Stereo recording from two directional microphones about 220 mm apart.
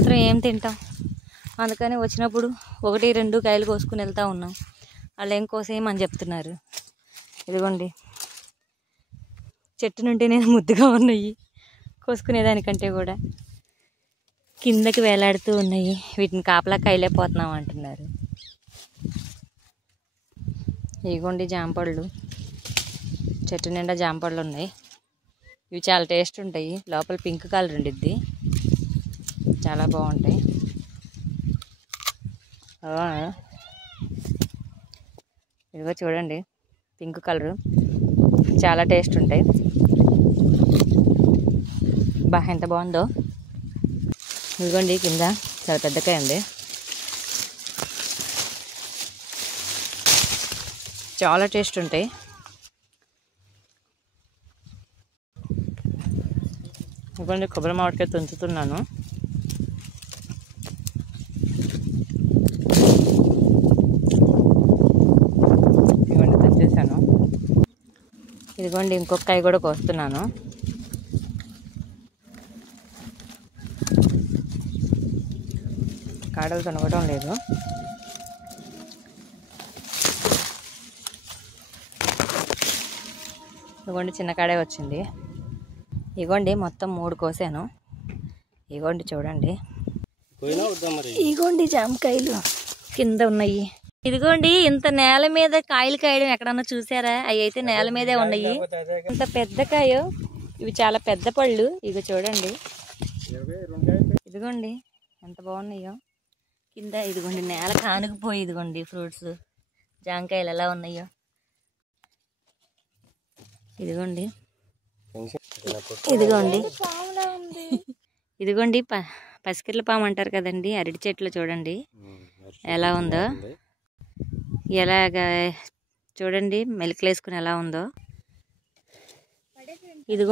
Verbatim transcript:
మాత్రం ఏం తింటాం, అందుకని వచ్చినప్పుడు ఒకటి రెండు కాయలు కోసుకుని వెళ్తూ ఉన్నాం. వాళ్ళు ఏం కోసేయమని చెప్తున్నారు. ఇదిగోండి చెట్టు నుండి నేను ముద్దుగా ఉన్నాయి కోసుకునేదానికంటే కూడా కిందకి వేలాడుతూ ఉన్నాయి. వీటిని కాపలా కాయలేకపోతున్నాం అంటున్నారు. ఇదిగోండి జాంపళ్ళు, చెట్టు నిండా జాంపళ్ళు ఉన్నాయి. ఇవి చాలా టేస్ట్ ఉంటాయి. లోపల పింక్ కలర్ ఉండిద్ది, చాలా బాగుంటాయి. ఇదిగో చూడండి పింక్ కలరు, చాలా టేస్ట్ ఉంటాయి. బా ఎంత బాగుందో. ఇదిగోండి కింద చాలా పెద్దకాయ ఉంది, చాలా టేస్ట్ ఉంటాయి. ఇదిగోండి కొబ్బరి మామిడికాయ తుంచుతున్నాను. ఇదిగోండి తుంచేసాను. ఇదిగోండి ఇంకొక కాయ కూడా కోస్తున్నాను. కాడలు తొనగడం లేదు. ఇదిగోండి చిన్న కాడే వచ్చింది. ఇగోండి మొత్తం మూడు కోసాను. ఇగోండి చూడండి, ఇగోండి జామకాయలు కింద ఉన్నాయి. ఇదిగోండి ఇంత నేల మీద కాయలు కాయడం ఎక్కడన్నా చూసారా? అవి అయితే నేల మీదే ఉన్నాయి. ఇంత పెద్ద కాయ, ఇవి చాలా పెద్ద పళ్ళు. ఇక చూడండి, ఇదిగోండి ఎంత బాగున్నాయో కింద. ఇదిగోండి నేల కానుకుపోయి ఇదిగోండి ఫ్రూట్స్ జామకాయలు ఎలా ఉన్నాయో. ఇదిగోండి ఇదిగోండి ఇదిగోండి ప పసికిర్ల పాము అంటారు కదండి, అరటి చెట్లు చూడండి ఎలా ఉందో. ఎలాగా చూడండి మెలికలు వేసుకుని ఎలా ఉందో. ఇదిగో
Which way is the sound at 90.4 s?
30° left (ahead or behind).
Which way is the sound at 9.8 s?
Centre (ahead or behind).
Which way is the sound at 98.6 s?
25° right (ahead or behind).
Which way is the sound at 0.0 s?
Centre (ahead or behind).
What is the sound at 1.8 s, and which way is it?
Speech, 5° right (ahead or behind).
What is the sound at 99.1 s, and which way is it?
A woman's voice, 5° right (ahead or behind).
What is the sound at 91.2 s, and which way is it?
A woman's voice, 5° right (ahead or behind).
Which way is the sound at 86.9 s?
5° left (ahead or behind).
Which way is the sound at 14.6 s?
5° left (ahead or behind).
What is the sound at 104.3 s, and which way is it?
A woman's voice, centre (ahead or behind).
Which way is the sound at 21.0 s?
Centre (ahead or behind).